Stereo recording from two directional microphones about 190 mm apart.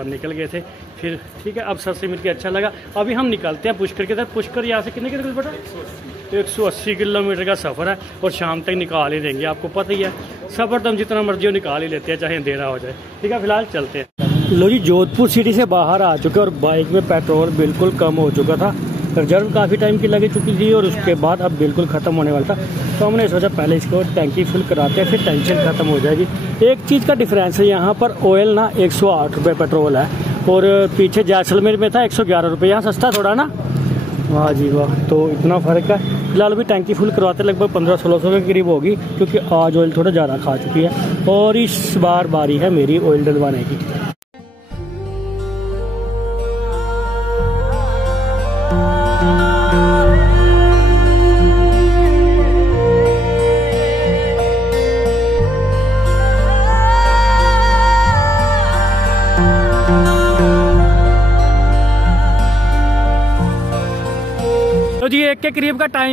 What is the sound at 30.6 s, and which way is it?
Speech, 5° right (ahead or behind).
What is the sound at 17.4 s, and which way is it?
Speech, 10° right (ahead or behind).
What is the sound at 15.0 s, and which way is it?
Speech, 20° right (ahead or behind).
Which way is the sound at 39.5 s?
20° right (ahead or behind).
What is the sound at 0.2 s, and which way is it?
A man's voice, 5° right (ahead or behind).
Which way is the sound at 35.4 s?
Centre (ahead or behind).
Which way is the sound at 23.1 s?
15° right (ahead or behind).